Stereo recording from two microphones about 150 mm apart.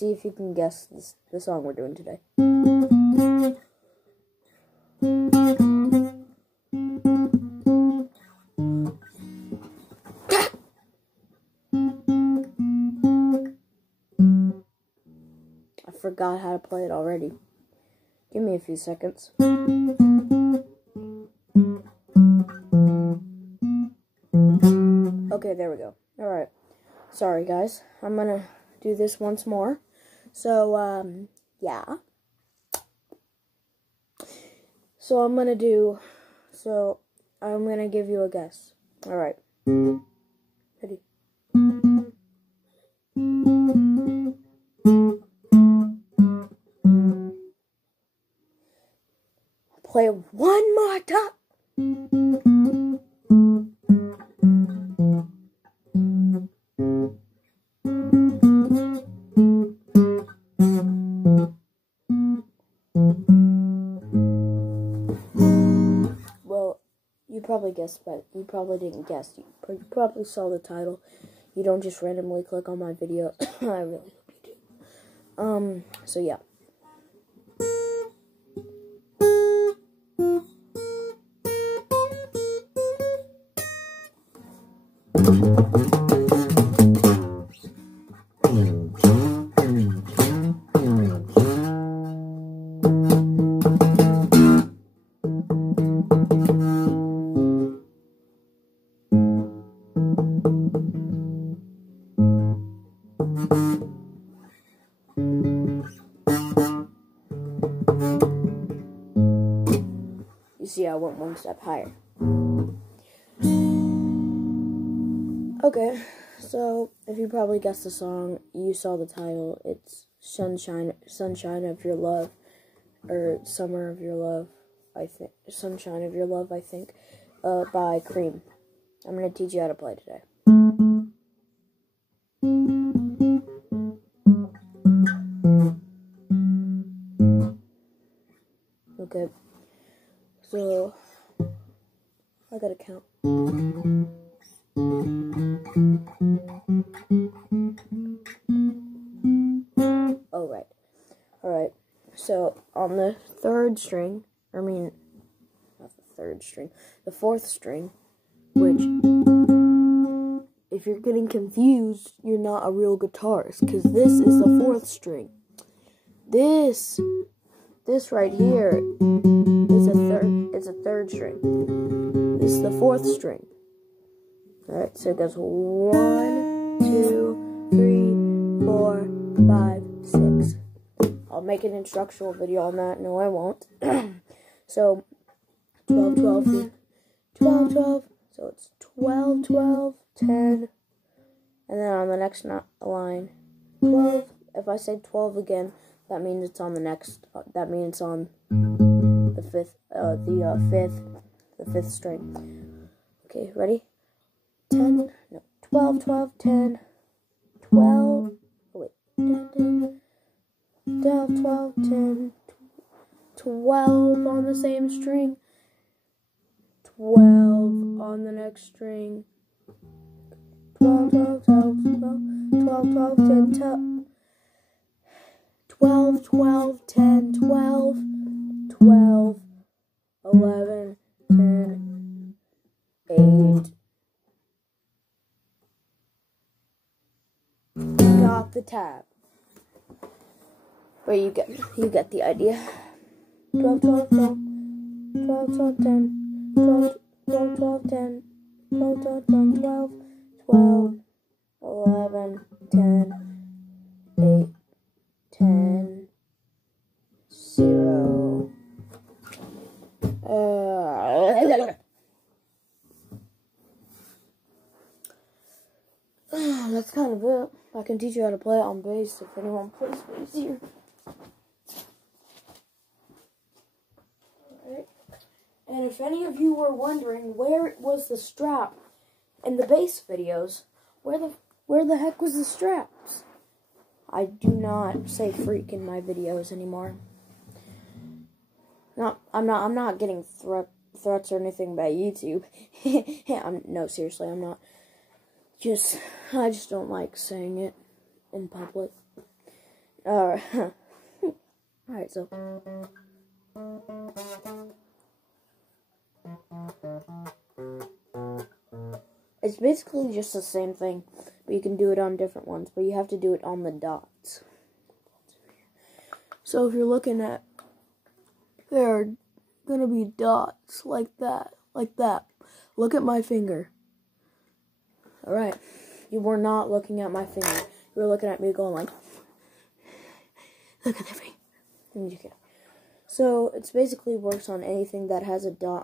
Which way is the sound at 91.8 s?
25° left (ahead or behind).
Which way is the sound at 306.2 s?
10° left (ahead or behind).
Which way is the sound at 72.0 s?
Centre (ahead or behind).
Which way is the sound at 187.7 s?
Centre (ahead or behind).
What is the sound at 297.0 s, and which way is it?
Speech, 5° left (ahead or behind).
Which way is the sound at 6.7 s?
25° left (ahead or behind).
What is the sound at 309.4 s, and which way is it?
A woman's voice, centre (ahead or behind).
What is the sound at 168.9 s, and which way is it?
Music, 40° left (ahead or behind).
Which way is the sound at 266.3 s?
Centre (ahead or behind).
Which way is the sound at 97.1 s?
30° left (ahead or behind).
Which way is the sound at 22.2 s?
25° left (ahead or behind).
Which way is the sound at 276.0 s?
35° left (ahead or behind).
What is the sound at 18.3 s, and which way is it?
Speech, centre (ahead or behind).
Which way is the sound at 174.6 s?
5° left (ahead or behind).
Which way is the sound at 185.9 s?
25° left (ahead or behind).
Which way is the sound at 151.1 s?
5° left (ahead or behind).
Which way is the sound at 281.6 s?
20° right (ahead or behind).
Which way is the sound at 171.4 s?
40° left (ahead or behind).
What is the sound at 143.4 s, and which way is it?
Music, 20° left (ahead or behind).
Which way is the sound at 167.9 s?
5° left (ahead or behind).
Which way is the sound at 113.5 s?
Centre (ahead or behind).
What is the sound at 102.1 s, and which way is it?
Music, 25° left (ahead or behind).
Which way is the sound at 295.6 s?
10° right (ahead or behind).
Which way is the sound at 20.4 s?
25° left (ahead or behind).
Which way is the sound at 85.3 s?
25° left (ahead or behind).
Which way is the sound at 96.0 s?
30° left (ahead or behind).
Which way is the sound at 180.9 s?
15° left (ahead or behind).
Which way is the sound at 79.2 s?
45° left (ahead or behind).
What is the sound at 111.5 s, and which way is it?
Speech, 5° left (ahead or behind).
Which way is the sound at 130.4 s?
25° left (ahead or behind).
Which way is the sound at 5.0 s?
40° left (ahead or behind).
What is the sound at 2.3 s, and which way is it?
Guitar, 25° left (ahead or behind).